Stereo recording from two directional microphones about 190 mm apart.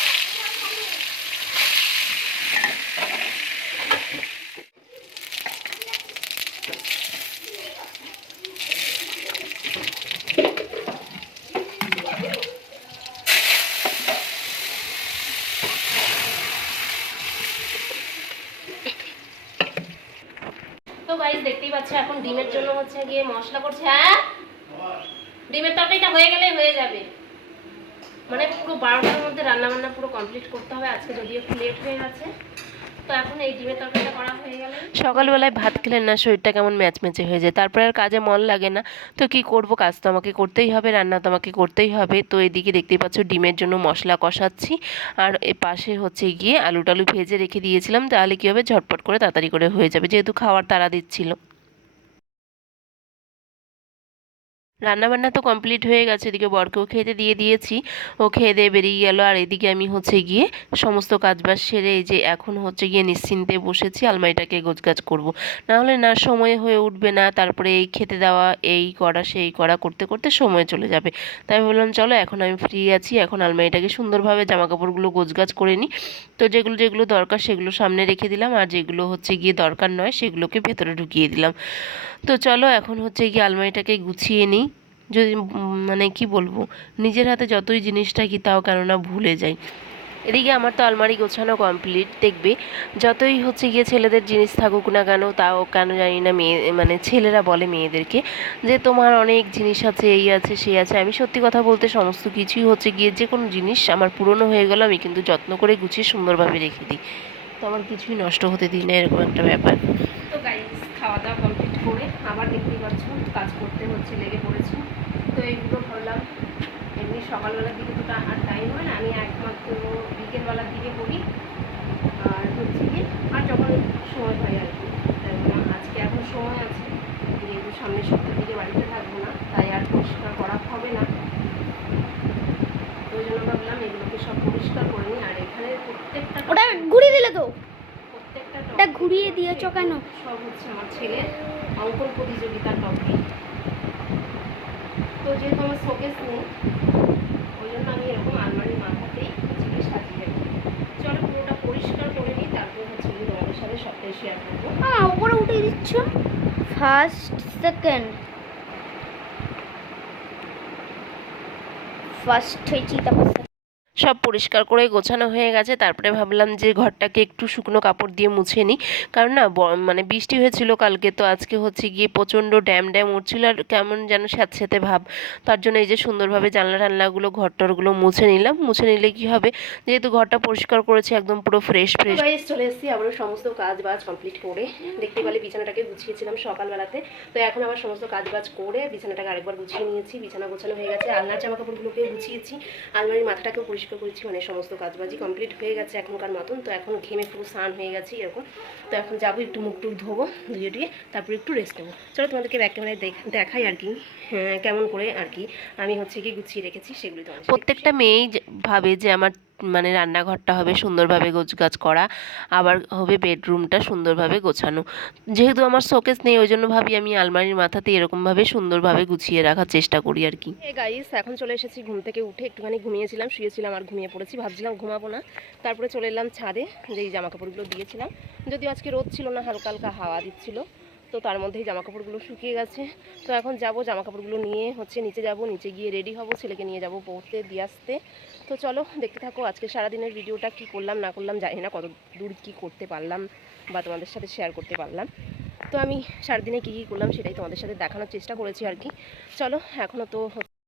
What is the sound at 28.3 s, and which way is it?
A woman's voice, 5° right (ahead or behind).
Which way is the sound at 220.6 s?
15° right (ahead or behind).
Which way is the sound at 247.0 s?
10° right (ahead or behind).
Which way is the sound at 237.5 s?
25° right (ahead or behind).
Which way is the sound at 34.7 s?
45° right (ahead or behind).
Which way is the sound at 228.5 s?
20° right (ahead or behind).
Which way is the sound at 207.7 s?
50° right (ahead or behind).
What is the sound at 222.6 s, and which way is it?
Speech, 20° right (ahead or behind).